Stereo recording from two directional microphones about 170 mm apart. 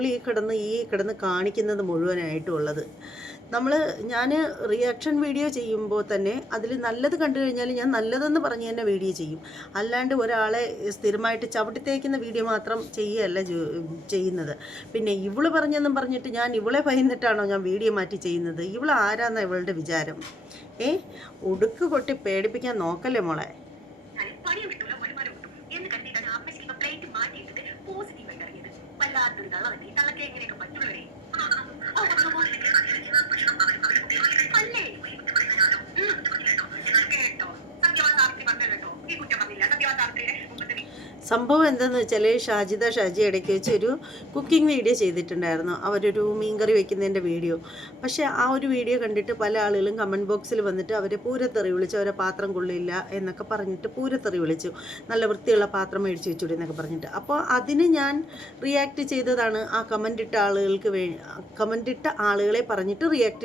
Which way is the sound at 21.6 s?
Centre (ahead or behind).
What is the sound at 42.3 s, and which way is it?
A woman's voice, centre (ahead or behind).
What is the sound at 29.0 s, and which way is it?
A woman's voice, 30° right (ahead or behind).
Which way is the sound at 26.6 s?
30° right (ahead or behind).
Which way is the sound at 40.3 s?
40° right (ahead or behind).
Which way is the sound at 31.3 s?
30° right (ahead or behind).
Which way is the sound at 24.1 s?
35° right (ahead or behind).